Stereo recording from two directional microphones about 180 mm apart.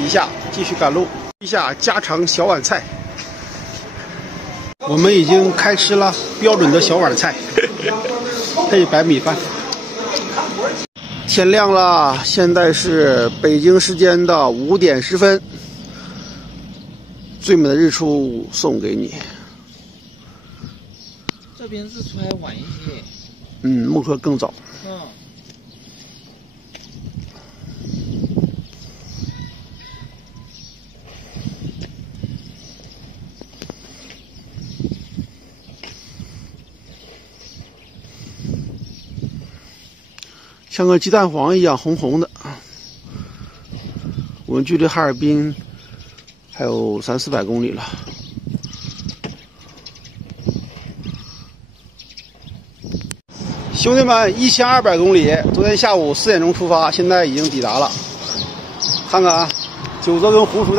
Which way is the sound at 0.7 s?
Centre (ahead or behind).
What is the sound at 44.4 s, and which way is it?
Speech, centre (ahead or behind).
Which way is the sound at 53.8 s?
5° right (ahead or behind).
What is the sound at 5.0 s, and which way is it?
A man's voice, 5° right (ahead or behind).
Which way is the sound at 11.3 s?
5° right (ahead or behind).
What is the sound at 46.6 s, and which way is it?
Speech, 10° left (ahead or behind).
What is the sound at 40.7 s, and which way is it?
Speech, centre (ahead or behind).